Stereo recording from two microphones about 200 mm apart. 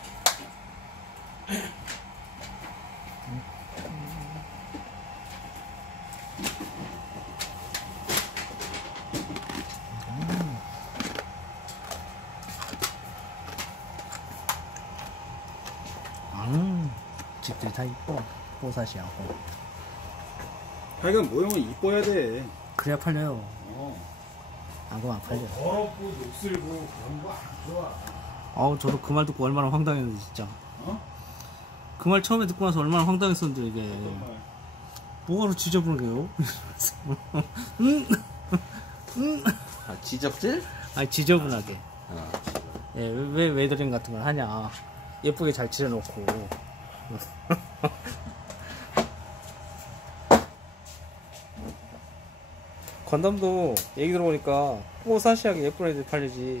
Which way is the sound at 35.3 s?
25° right (ahead or behind).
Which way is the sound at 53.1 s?
10° right (ahead or behind).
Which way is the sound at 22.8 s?
15° right (ahead or behind).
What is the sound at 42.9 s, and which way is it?
Speech, 25° right (ahead or behind).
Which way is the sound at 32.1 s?
20° right (ahead or behind).